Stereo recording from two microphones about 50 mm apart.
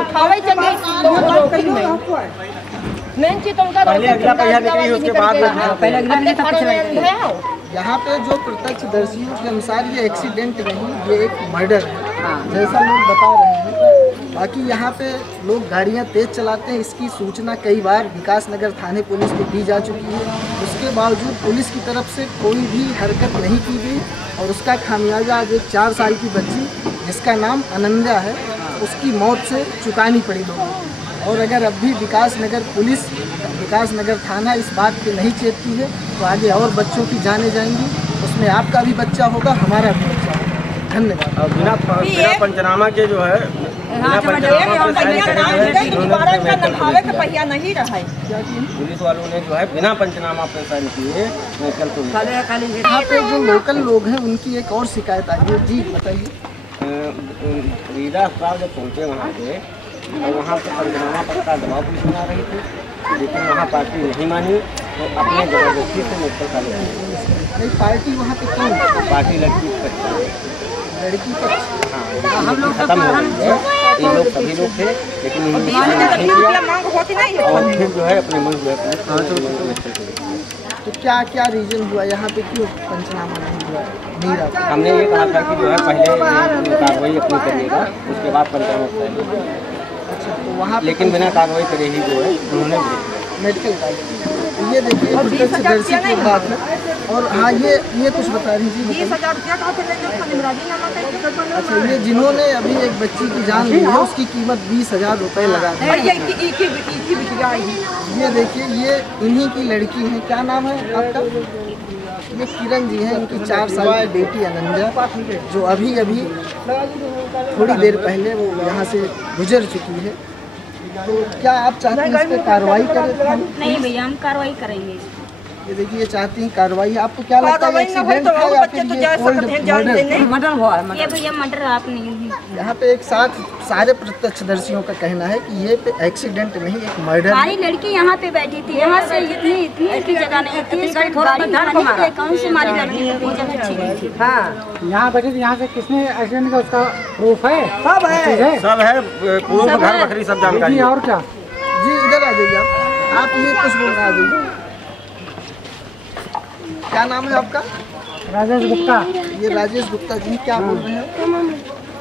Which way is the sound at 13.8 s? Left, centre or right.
Right.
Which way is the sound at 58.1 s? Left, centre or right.
Centre.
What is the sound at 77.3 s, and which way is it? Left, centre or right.
Speech, centre.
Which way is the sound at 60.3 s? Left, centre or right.
Centre.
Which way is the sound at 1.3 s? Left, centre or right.
Centre.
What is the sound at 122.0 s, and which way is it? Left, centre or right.
A woman's voice, right.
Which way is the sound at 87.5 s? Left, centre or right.
Right.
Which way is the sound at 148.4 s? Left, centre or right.
Centre.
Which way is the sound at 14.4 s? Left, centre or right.
Centre.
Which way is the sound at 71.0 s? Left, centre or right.
Centre.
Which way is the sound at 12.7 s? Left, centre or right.
Right.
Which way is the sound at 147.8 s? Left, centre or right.
Centre.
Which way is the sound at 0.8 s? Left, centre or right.
Right.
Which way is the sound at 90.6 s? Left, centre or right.
Centre.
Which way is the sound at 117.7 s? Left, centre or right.
Centre.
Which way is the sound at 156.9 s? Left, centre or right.
Centre.